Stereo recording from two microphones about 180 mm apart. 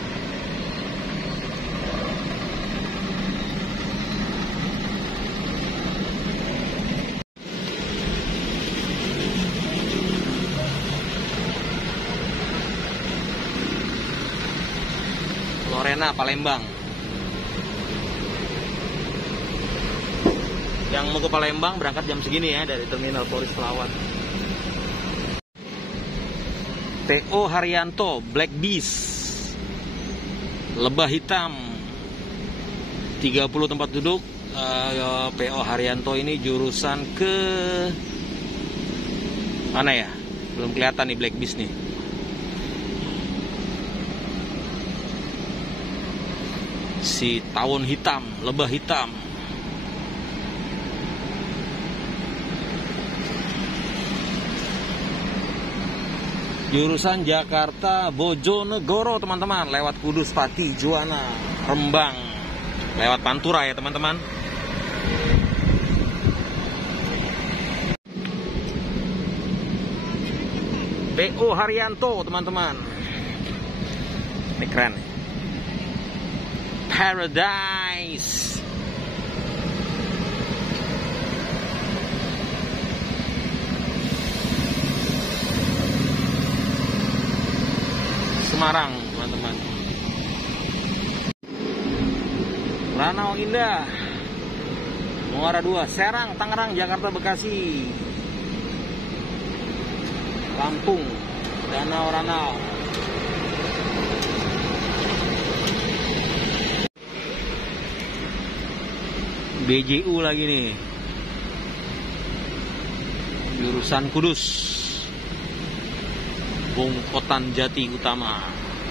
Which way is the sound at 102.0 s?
5° right (ahead or behind).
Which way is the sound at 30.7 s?
Centre (ahead or behind).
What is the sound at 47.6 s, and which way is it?
Speech, centre (ahead or behind).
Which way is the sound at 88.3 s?
Centre (ahead or behind).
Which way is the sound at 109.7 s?
10° right (ahead or behind).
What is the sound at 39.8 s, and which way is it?
Speech, 5° right (ahead or behind).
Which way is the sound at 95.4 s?
10° right (ahead or behind).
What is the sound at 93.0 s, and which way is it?
Speech, 10° right (ahead or behind).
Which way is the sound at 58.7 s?
15° right (ahead or behind).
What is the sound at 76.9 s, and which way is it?
Speech, centre (ahead or behind).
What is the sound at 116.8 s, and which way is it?
A man's voice, centre (ahead or behind).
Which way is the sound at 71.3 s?
10° right (ahead or behind).